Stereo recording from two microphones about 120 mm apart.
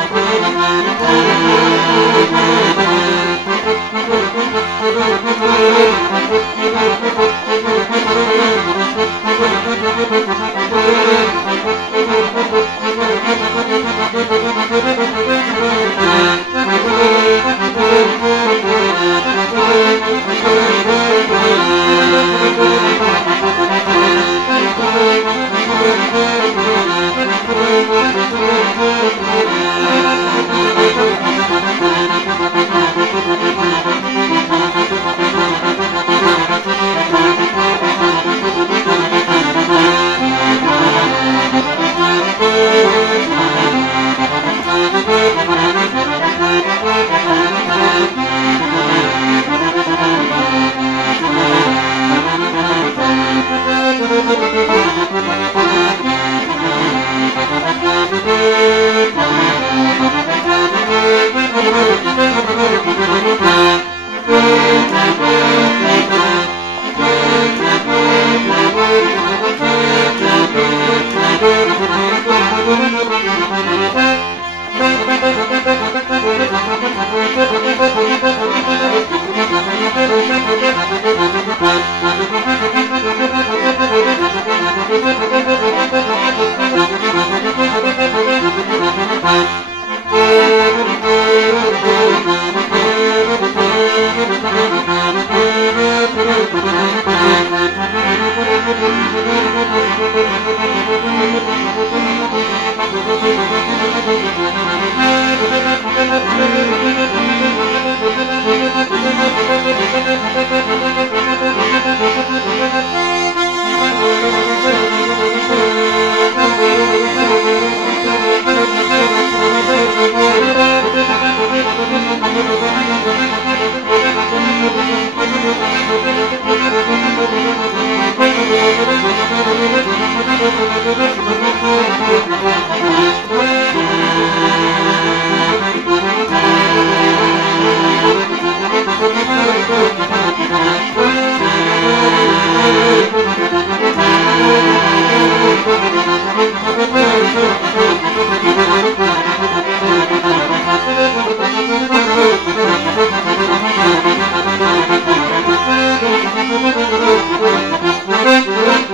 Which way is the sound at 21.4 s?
20° right (ahead or behind).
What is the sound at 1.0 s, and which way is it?
Accordion, 20° right (ahead or behind).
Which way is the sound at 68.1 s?
20° right (ahead or behind).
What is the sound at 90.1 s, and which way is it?
Accordion, 20° right (ahead or behind).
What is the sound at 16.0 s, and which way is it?
Accordion, 15° right (ahead or behind).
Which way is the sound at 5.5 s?
20° right (ahead or behind).